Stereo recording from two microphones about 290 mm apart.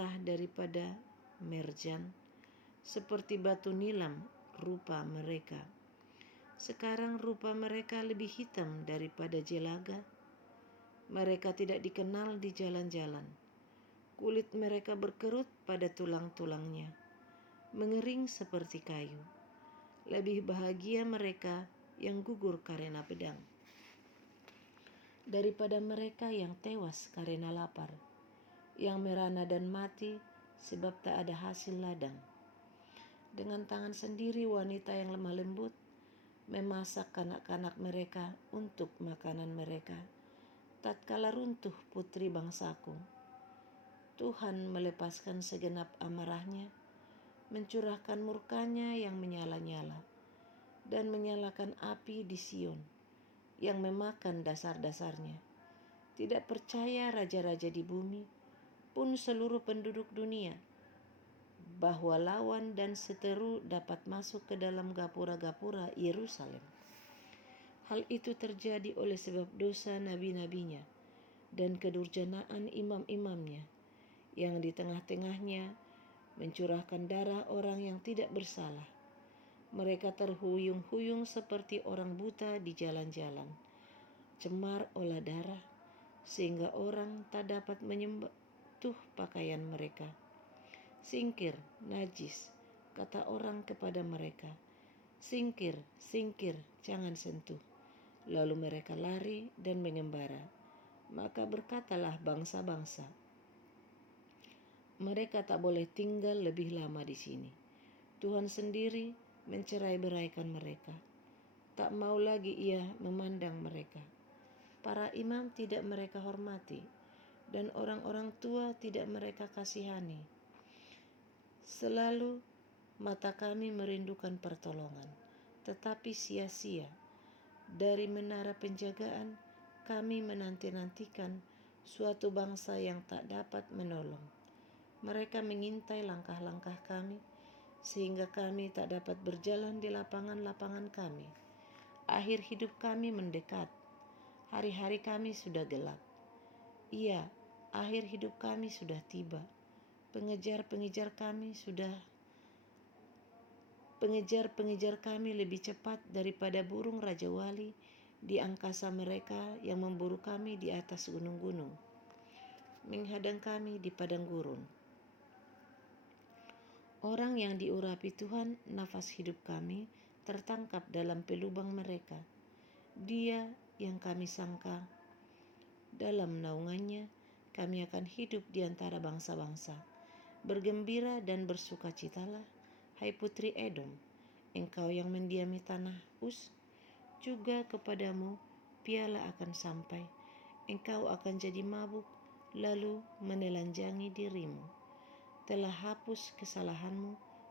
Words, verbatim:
daripada merjan, seperti batu nilam rupa mereka. Sekarang rupa mereka lebih hitam daripada jelaga. Mereka tidak dikenal di jalan-jalan. Kulit mereka berkerut pada tulang-tulangnya, mengering seperti kayu. Lebih bahagia mereka yang gugur karena pedang daripada mereka yang tewas karena lapar, yang merana dan mati sebab tak ada hasil ladang. Dengan tangan sendiri wanita yang lemah lembut memasak kanak-kanak mereka untuk makanan mereka, tatkala runtuh putri bangsaku. Tuhan melepaskan segenap amarahnya, mencurahkan murkanya yang menyala-nyala, dan menyalakan api di Sion, yang memakan dasar-dasarnya. Tidak percaya raja-raja di bumi, pun seluruh penduduk dunia, bahwa lawan dan seteru dapat masuk ke dalam gapura-gapura Yerusalem. Hal itu terjadi oleh sebab dosa nabi-nabinya dan kedurjanaan imam-imamnya, yang di tengah-tengahnya mencurahkan darah orang yang tidak bersalah. Mereka terhuyung-huyung seperti orang buta di jalan-jalan, cemar olah darah, sehingga orang tak dapat menyentuh pakaian mereka. Singkir, najis, kata orang kepada mereka. Singkir, singkir, jangan sentuh. Lalu mereka lari dan mengembara. Maka berkatalah bangsa-bangsa, mereka tak boleh tinggal lebih lama di sini. Tuhan sendiri mencerai-beraikan mereka. Tak mau lagi ia memandang mereka. Para imam tidak mereka hormati, dan orang-orang tua tidak mereka kasihani. Selalu mata kami merindukan pertolongan, tetapi sia-sia. Dari menara penjagaan kami menanti-nantikan suatu bangsa yang tak dapat menolong. Mereka mengintai langkah-langkah kami, sehingga kami tak dapat berjalan di lapangan-lapangan kami. Akhir hidup kami mendekat, hari-hari kami sudah gelap. Iya, akhir hidup kami sudah tiba. Pengejar-pengejar kami sudah Pengejar-pengejar kami lebih cepat daripada burung Raja Wali di angkasa mereka yang memburu kami di atas gunung-gunung, menghadang kami di padang gurun. Orang yang diurapi Tuhan, nafas hidup kami tertangkap dalam pelubang mereka. Dia yang kami sangka, dalam naungannya kami akan hidup di antara bangsa-bangsa. Bergembira dan bersukacitalah, hai putri Edom, engkau yang mendiami tanah Uz. Juga kepadamu piala akan sampai, engkau akan jadi mabuk, lalu menelanjangi dirimu. Telah hapus kesalahanmu,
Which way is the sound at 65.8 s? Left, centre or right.
Left.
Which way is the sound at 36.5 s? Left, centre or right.
Left.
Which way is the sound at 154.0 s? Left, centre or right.
Left.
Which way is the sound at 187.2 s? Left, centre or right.
Left.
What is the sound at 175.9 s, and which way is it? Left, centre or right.
A woman's voice, left.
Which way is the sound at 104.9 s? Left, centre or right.
Left.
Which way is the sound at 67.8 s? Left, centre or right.
Left.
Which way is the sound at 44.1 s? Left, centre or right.
Left.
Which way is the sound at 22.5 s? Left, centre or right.
Left.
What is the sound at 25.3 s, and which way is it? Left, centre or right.
Speech, left.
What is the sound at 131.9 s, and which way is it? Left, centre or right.
A woman's voice, left.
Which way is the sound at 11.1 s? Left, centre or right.
Left.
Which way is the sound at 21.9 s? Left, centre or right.
Left.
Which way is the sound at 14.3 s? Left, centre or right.
Left.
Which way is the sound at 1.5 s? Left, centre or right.
Left.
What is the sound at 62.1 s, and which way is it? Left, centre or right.
Speech, left.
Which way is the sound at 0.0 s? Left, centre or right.
Left.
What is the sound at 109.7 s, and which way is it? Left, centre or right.
Speech, left.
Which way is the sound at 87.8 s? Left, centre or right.
Left.